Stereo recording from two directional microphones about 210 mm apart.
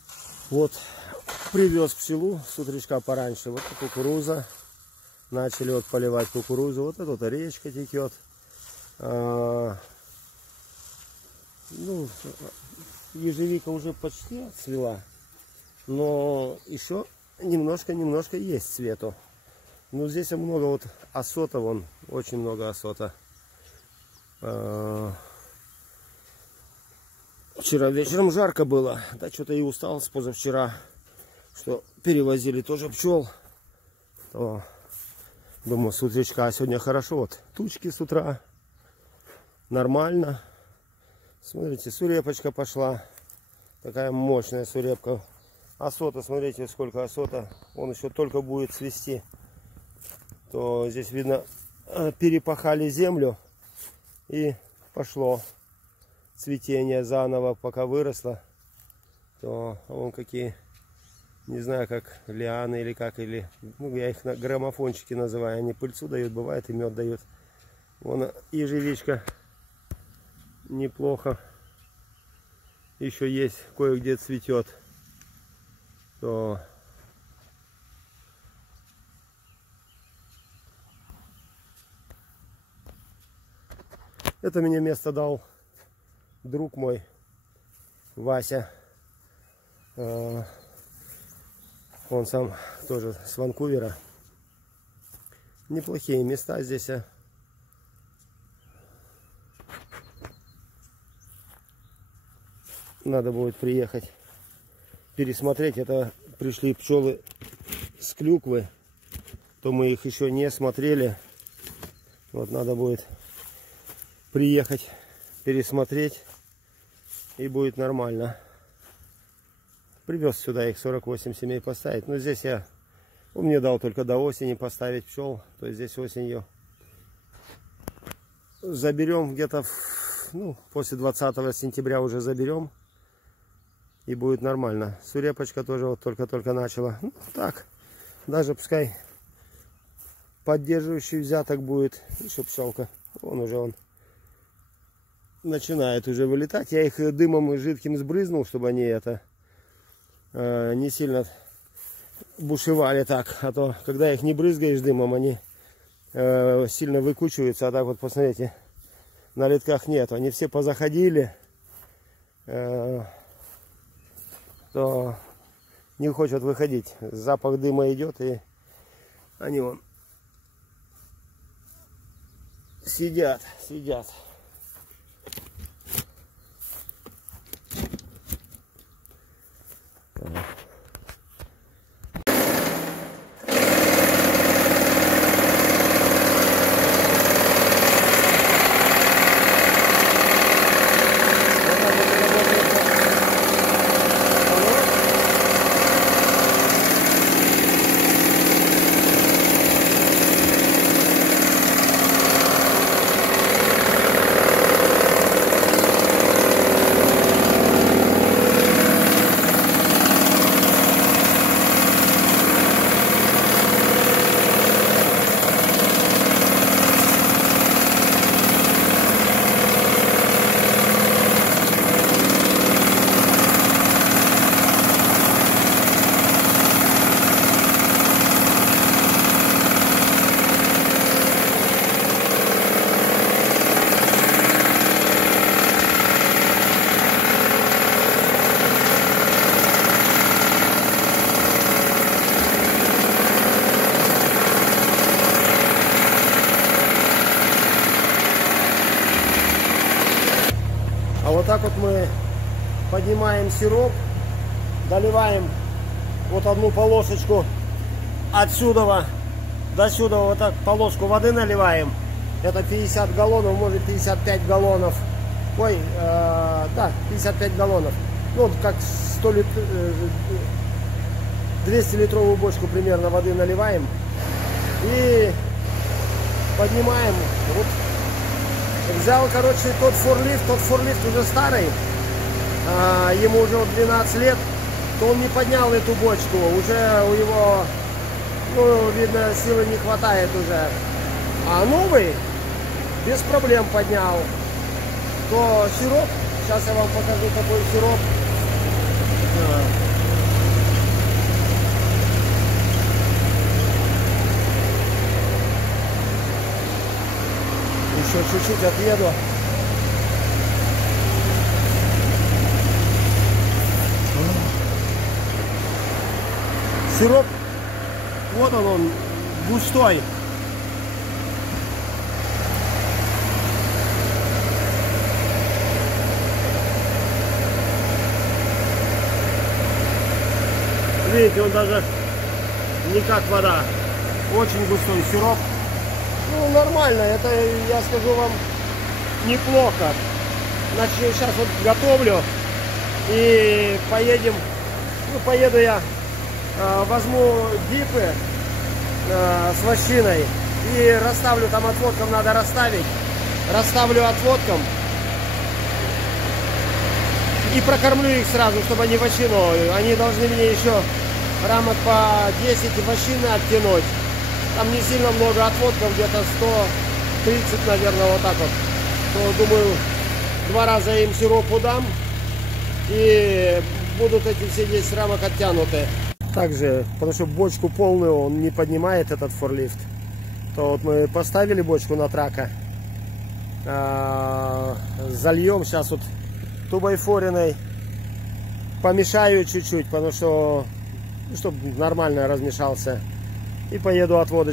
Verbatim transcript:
Вот, привез пчелу с утречка пораньше. Вот кукуруза. Начали вот поливать кукурузу. Вот эта вот речка текет. А, ну, ежевика уже почти отцвела. Но еще немножко-немножко есть цвету. Ну, здесь много вот осота, вон, очень много осота. А, вчера вечером жарко было. Да, что-то и устал с позавчера, что перевозили тоже пчел. То, думаю, с утречка, а сегодня хорошо. Вот тучки с утра. Нормально. Смотрите, сурепочка пошла. Такая мощная сурепка. Осота, смотрите, сколько осота. Он еще только будет цвести. То здесь видно, перепахали землю. И пошло цветение заново, пока выросло. То вон какие, не знаю, как лианы или как, или, ну, я их на граммофончики называю. Они пыльцу дают, бывает, и мед дают. Вон ежевичка неплохо. Еще есть, кое-где цветет. То это мне место дал друг мой Вася. Он сам тоже с Ванкувера. Неплохие места здесь. Надо будет приехать пересмотреть. Это пришли пчелы с клюквы, то мы их еще не смотрели. Вот надо будет приехать пересмотреть, и будет нормально. Привез сюда их сорок восемь семей поставить. Но здесь я, он мне дал только до осени поставить пчел. То есть здесь осенью заберем где-то, ну, после двадцатого сентября уже заберем. И будет нормально. Сурепочка тоже вот только-только начала. Ну, так, даже пускай поддерживающий взяток будет. Еще пчелка. Он уже он начинает уже вылетать. Я их дымом жидким сбрызнул, чтобы они это э, не сильно бушевали так. А то, когда их не брызгаешь дымом, они э, сильно выкучиваются. А так вот, посмотрите, на литках нет. Они все позаходили. Э, то не хочет выходить. Запах дыма идет, и они вон сидят, сидят. Вот так вот мы поднимаем сироп, доливаем вот одну полосочку отсюда до сюда, вот так полоску воды наливаем. Это пятьдесят галлонов, может пятьдесят пять галлонов. Ой, э, да, пятьдесят пять галлонов. Ну, как сто лит... двести литровую бочку примерно воды наливаем. И поднимаем. Вот. Взял, короче, тот форлифт, тот форлифт уже старый, а, ему уже двенадцать лет, то он не поднял эту бочку, уже у него, ну, видно, силы не хватает уже. А новый без проблем поднял. То сироп, сейчас я вам покажу такой сироп. Еще чуть-чуть отъеду. Сироп, вот он, он густой. Видите, он даже не как вода. Очень густой сироп. Ну, нормально, это, я скажу вам, неплохо. Значит, сейчас вот готовлю и поедем, ну, поеду я, э, возьму дипы э, с вощиной и расставлю, там отводком надо расставить, расставлю отводком и прокормлю их сразу, чтобы они вощину, они должны мне еще рамок по десять вощины оттянуть. Там не сильно много отводков, где-то сто тридцать, наверное, вот так вот. То, думаю, два раза им сиропу дам, и будут эти все десять рамок оттянуты. Также, потому что бочку полную он не поднимает, этот форлифт. То вот мы поставили бочку на трака, а, зальем сейчас вот тубофориной, помешаю чуть-чуть, потому что, чтобы нормально размешался. И поеду отводочку.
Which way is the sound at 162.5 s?
15° left (ahead or behind).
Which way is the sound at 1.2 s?
Centre (ahead or behind).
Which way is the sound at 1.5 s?
25° left (ahead or behind).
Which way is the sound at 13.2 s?
20° left (ahead or behind).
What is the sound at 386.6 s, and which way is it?
Speech, 10° left (ahead or behind).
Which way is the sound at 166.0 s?
10° left (ahead or behind).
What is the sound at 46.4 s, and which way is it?
Speech, 5° left (ahead or behind).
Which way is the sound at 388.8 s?
20° left (ahead or behind).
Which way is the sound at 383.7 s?
15° left (ahead or behind).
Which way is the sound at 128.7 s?
10° left (ahead or behind).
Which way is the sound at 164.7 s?
5° left (ahead or behind).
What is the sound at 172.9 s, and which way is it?
Speech, 20° left (ahead or behind).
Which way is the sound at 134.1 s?
15° left (ahead or behind).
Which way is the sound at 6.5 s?
20° left (ahead or behind).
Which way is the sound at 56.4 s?
10° left (ahead or behind).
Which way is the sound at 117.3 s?
15° right (ahead or behind).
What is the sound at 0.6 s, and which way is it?
Speech, 20° left (ahead or behind).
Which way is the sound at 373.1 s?
Centre (ahead or behind).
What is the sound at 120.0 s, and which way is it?
Speech, 10° right (ahead or behind).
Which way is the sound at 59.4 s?
10° left (ahead or behind).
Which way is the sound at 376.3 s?
10° left (ahead or behind).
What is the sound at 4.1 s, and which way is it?
Speech, 20° left (ahead or behind).